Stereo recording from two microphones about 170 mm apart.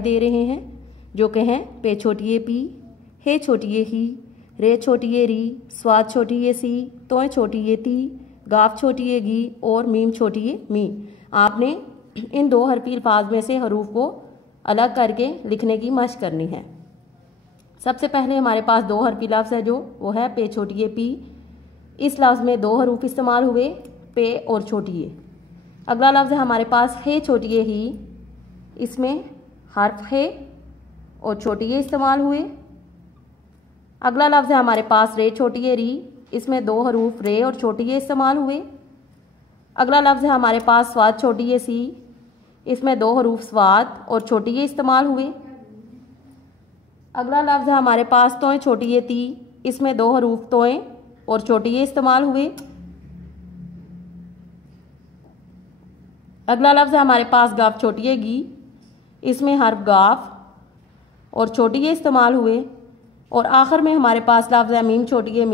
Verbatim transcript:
दे रहे हैं जो कि हैं पे छोटी ए पी, हे छोटी ए ही, रे छोटी ए री, स्वाद छोटी ए सी, तोय छोटी ए ती, गाफ छोटी ए गी और मीम छोटी ए मी। आपने इन दो हरफी अल्फाज में से हरूफ को अलग करके लिखने की मशक करनी है। सबसे पहले हमारे पास दो हरफी लफ्ज़ है जो वो है पे छोटी ए पी। इस लफ्ज़ में दो हरूफ इस्तेमाल हुए, पे और छोटी ए। अगला लफ्ज़ है हमारे पास हे छोटी ए ही। इसमें हर्फ है और छोटी ए इस्तेमाल हुए। अगला लफ्ज़ है हमारे पास रे छोटी ए री। इसमें दो हरूफ रे और छोटी ए इस्तेमाल हुए। अगला लफ्ज़ है हमारे पास स्वाद छोटी ए सी। इसमें दो हरूफ स्वाद और छोटी ए इस्तेमाल हुए। अगला लफ्ज़ है हमारे पास तोय छोटी ए ती। इसमें दो हरूफ तोय और छोटी ए इस्तेमाल हुए। अगला लफ्ज़ है हमारे पास गाफ छोटी ए गी। इसमें हर्फ गाफ और छोटी ए इस्तेमाल हुए। और आखिर में हमारे पास लफ्ज़ है मीम छोटी ए मी।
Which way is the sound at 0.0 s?
40° left (ahead or behind).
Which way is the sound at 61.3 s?
30° left (ahead or behind).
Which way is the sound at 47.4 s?
30° left (ahead or behind).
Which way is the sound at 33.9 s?
25° left (ahead or behind).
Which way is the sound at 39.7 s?
30° left (ahead or behind).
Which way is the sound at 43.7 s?
30° left (ahead or behind).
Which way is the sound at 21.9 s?
35° left (ahead or behind).